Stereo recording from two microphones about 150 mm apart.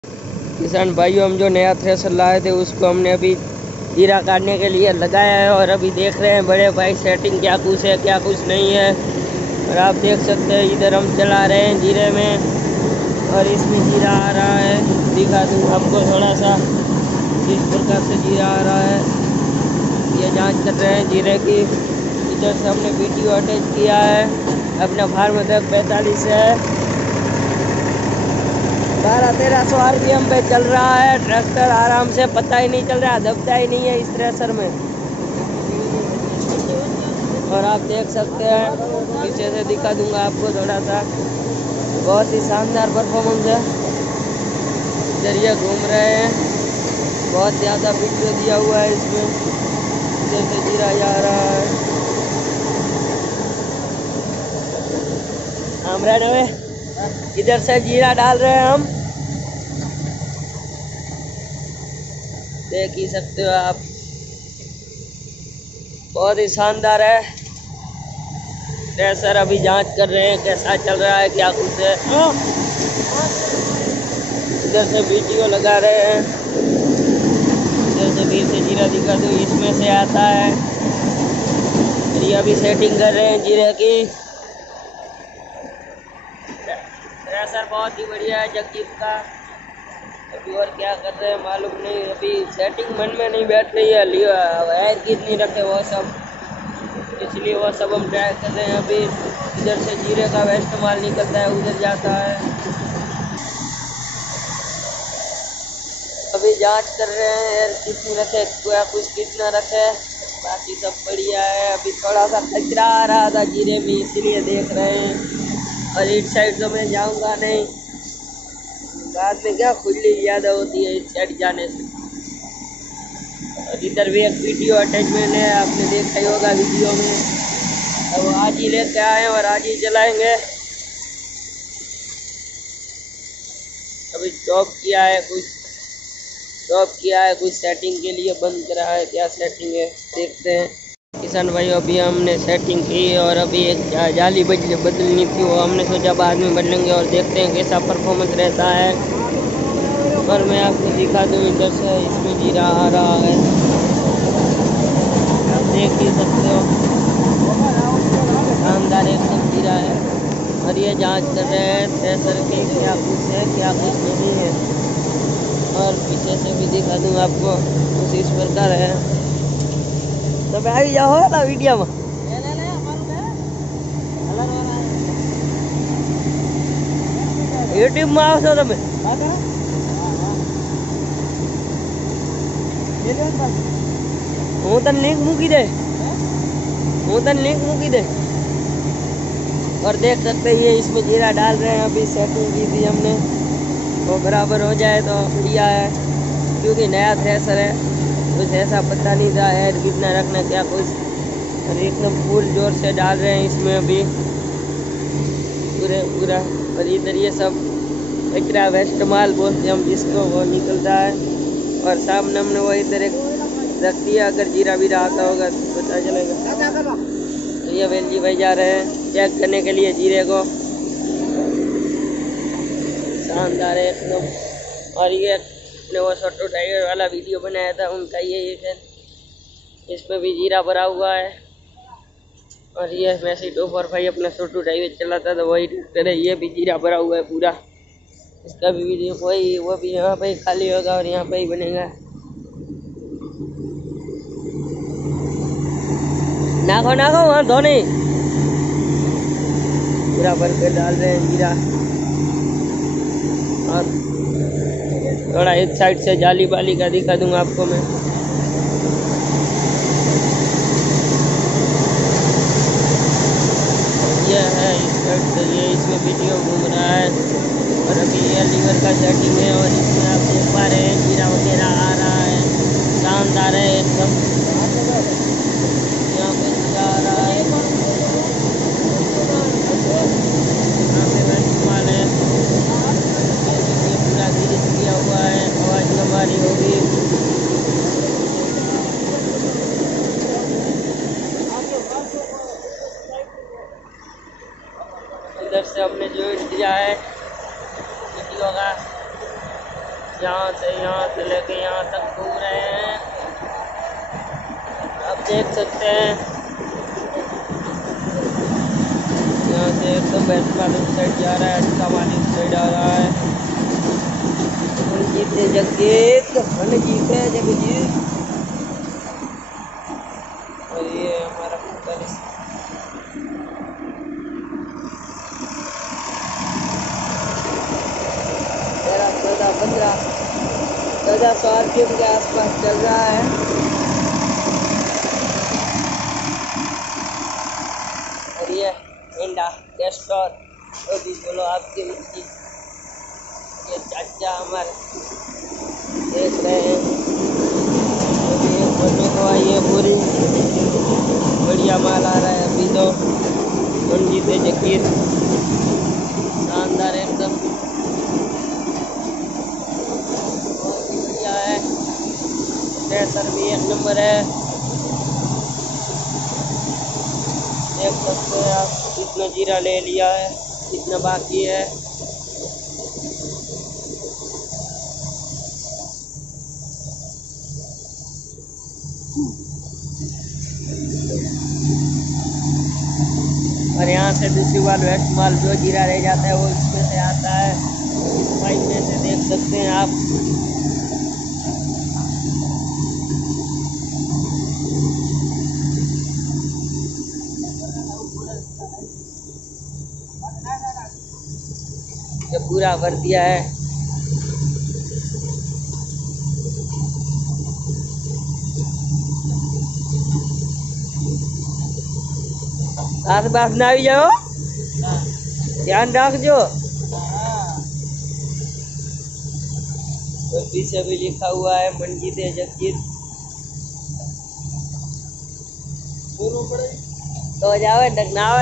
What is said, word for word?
किसान भाइयों, हम जो नया थ्रेशर लाए थे उसको हमने अभी जीरा काटने के लिए लगाया है और अभी देख रहे हैं बड़े भाई सेटिंग क्या कुछ है क्या कुछ नहीं है। और आप देख सकते हैं इधर हम चला रहे हैं जीरे में और इसमें जीरा आ रहा है। दिखा दूँ आपको थोड़ा सा किस प्रकार से जीरा आ रहा है, ये जांच कर रहे हैं जीरे की। इधर से हमने वीडियो अटैच किया है, अपना फार्म तक पैंतालीस है, बारह तेरह सौ आर पी एम पे चल रहा है ट्रैक्टर आराम से, पता ही नहीं चल रहा, दबता ही नहीं है इस थ्रेशर में। और आप देख सकते हैं, पीछे से दिखा दूंगा आपको थोड़ा सा, बहुत ही शानदार परफॉर्मेंस है। इधर ये घूम रहे हैं, बहुत ज़्यादा वीडियो दिया हुआ है इसमें, जैसे जीरा जा रहा है। हमरा नवे इधर से जीरा डाल रहे हैं हम, देख ही सकते हो आप, बहुत ही शानदार है थ्रेशर। अभी जांच कर रहे हैं कैसा चल रहा है क्या कुछ है। इधर से वीडियो लगा रहे हैं, इधर से फिर से जीरा दिखा दो, इसमें से आता है। ये अभी सेटिंग कर रहे हैं जीरे की। थ्रेशर बहुत ही बढ़िया है जगजीत का। अभी और क्या कर रहे हैं मालूम नहीं, अभी सेटिंग मन में नहीं बैठ रही है, वायर कितनी रखे वो सब, इसलिए वो सब हम ट्राई कर रहे हैं। अभी इधर से जीरे का वेस्ट माल निकलता है, उधर जाता है। अभी जांच कर रहे हैं यार कितनी रखे, क्या कुछ कितना रखे, बाकी सब बढ़िया है। अभी थोड़ा सा कचरा आ रहा था जीरे में, इसीलिए देख रहे हैं। और इस साइड तो मैं जाऊंगा नहीं, बाद में क्या खुजली ज़्यादा होती है इस साइड जाने से। और इधर भी एक वीडियो अटैचमेंट है, आपने देखा ही होगा वीडियो में। अब आज ही लेके आए और आज ही चलाएंगे। अभी स्टॉप किया है, कुछ स्टॉप किया है, कुछ सेटिंग के लिए बंद करा है, क्या सेटिंग है देखते हैं। किसान भाइयों, अभी हमने सेटिंग की और अभी एक जाली बदल बदलनी थी, वो हमने सोचा बाद में बदलेंगे और देखते हैं कैसा परफॉर्मेंस रहता है। और मैं आपको दिखा दूँ, इधर से इसमें जीरा आ रहा है, आप देख ही सकते हो, शानदार एकदम जीरा है। और ये जांच कर रहे हैं थ्रेशर के क्या कुछ है क्या कुछ नहीं है। और पीछे से भी दिखा दूँ आपको, कुछ इस प्रकार है। तो भाई जाओ ना वीडियो में, यूट्यूब में आवशो तमे હું તને લિંક મૂકી દે હું તને લિંક મૂકી दे। और देख सकते हैं इसमें जीरा डाल रहे हैं, अभी सेटिंग की थी हमने, वो बराबर हो जाए तो बढ़िया है, क्योंकि नया थ्रेशर है, कुछ ऐसा पता नहीं था एयर कितना रखना क्या कुछ। और एकदम फुल जोर से डाल रहे हैं इसमें अभी पूरे पूरा। और इधर ये सब कचरा वेस्ट माल बोलते हम जिसको, वो निकलता है। और सामने हमने वो इधर एक रख दिया, अगर जीरा बीरा आता होगा तो पता चलेगा। तो ये वेलजी भाई जा रहे हैं चेक करने के लिए जीरे को, शानदार है एकदम। और ये ने वो छोटो टाइगर वाला वीडियो बनाया था, उनका ये है, इसमें भी जीरा भरा हुआ है। और ये वैसे ही और भाई अपना छोटू ड्राइवर चलाता था वही ट्रैक्टर है। ये भी जीरा भरा हुआ है पूरा, इसका भी वीडियो वही वो भी यहाँ पे खाली होगा और यहाँ पे ही बनेगा। नाखो नाखो वहाँ धोने पूरा भर के डाल रहे हैं जीरा। और थोड़ा एक साइड से जाली बाली का दिखा दूंगा आपको मैं। ये है इस साइड से, ये इसमें वीडियो घूम रहा है और अभी ये लीवर का सेटिंग है और इसमें आप देख पा रहे हैं जीरा वगैरह आ रहा है, शानदार है एकदम। यहाँ पे जीरा आ रहा है, यहाँ पे माल है, पूरा गिरिश किया हुआ है, आवाज़ लंबारी होगी। इधर से हमने जो दिया है वीडियो का, यहाँ से यहाँ से लेके यहाँ तक घूम रहे हैं, आप देख सकते हैं। यहाँ से एकदम वेस्ट वाले साइड जा रहा है, अच्छा वाली साइड आ रहा है। जीते जगजीत जीते जगजीत और ये हमारा पैंतालीस तेरह चौदह पंद्रह चौदह सौ आर पी एम के आसपास चल रहा है। और ये इंडा कैस्टर तो भी बोलो आपके लिए, ये चाचा हमारे देख रहे हैं। फोटो को आइए, पूरी बढ़िया माल आ रहा है अभी तो। जीते जकीर शानदार एकदम बढ़िया है, प्रेशर भी एक नंबर है, देख सकते हैं आप। कितना जीरा ले लिया है, कितना बाकी है। और यहाँ से दूसरी बार वेस्ट माल जो जीरा रह जाता है वो इसमें से आता है, इस पाइप में से देख सकते हैं आप। ये पूरा भर दिया है। आस पास ना भी जाओ, ध्यान रखो। और पीछे भी लिखा हुआ है मंजीत जगजीत। तो जाओ डगना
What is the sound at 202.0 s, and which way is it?
Speech, 15° right (ahead or behind).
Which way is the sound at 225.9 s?
5° right (ahead or behind).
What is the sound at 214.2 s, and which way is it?
Speech, 5° left (ahead or behind).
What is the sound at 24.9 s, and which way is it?
Speech, 5° right (ahead or behind).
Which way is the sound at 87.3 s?
15° right (ahead or behind).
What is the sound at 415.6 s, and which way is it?
Speech, 10° right (ahead or behind).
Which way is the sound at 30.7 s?
5° right (ahead or behind).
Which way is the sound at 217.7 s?
Centre (ahead or behind).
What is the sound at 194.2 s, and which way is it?
Speech, 10° right (ahead or behind).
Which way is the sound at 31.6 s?
15° right (ahead or behind).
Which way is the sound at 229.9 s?
5° right (ahead or behind).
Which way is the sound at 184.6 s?
10° right (ahead or behind).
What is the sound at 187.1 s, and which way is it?
Speech, 5° right (ahead or behind).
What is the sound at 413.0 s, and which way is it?
Speech, 5° right (ahead or behind).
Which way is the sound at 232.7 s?
5° right (ahead or behind).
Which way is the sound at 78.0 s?
5° right (ahead or behind).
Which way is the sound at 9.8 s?
20° right (ahead or behind).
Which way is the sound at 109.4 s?
5° right (ahead or behind).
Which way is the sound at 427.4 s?
10° left (ahead or behind).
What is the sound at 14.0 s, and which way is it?
Speech, 5° right (ahead or behind).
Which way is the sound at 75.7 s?
15° right (ahead or behind).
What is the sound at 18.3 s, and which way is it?
Speech, 5° left (ahead or behind).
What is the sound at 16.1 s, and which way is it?
Speech, 45° right (ahead or behind).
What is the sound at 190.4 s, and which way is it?
Speech, 20° right (ahead or behind).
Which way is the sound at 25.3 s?
25° right (ahead or behind).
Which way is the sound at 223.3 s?
20° left (ahead or behind).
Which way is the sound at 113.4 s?
30° right (ahead or behind).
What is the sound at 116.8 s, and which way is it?
Speech, 25° right (ahead or behind).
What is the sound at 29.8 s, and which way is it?
Speech, 25° right (ahead or behind).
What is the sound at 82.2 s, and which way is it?
Speech, 5° right (ahead or behind).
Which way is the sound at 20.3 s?
Centre (ahead or behind).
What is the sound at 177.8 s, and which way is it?
Speech, 5° right (ahead or behind).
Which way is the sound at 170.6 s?
15° right (ahead or behind).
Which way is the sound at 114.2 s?
15° right (ahead or behind).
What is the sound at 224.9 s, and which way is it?
Speech, 40° right (ahead or behind).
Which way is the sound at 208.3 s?
10° left (ahead or behind).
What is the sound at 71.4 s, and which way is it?
Speech, 10° right (ahead or behind).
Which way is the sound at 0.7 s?
5° right (ahead or behind).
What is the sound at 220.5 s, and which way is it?
Vehicle, 55° left (ahead or behind).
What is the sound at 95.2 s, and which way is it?
Speech, 20° right (ahead or behind).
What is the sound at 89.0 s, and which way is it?
Speech, 20° right (ahead or behind).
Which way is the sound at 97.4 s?
20° right (ahead or behind).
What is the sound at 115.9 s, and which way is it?
Speech, centre (ahead or behind).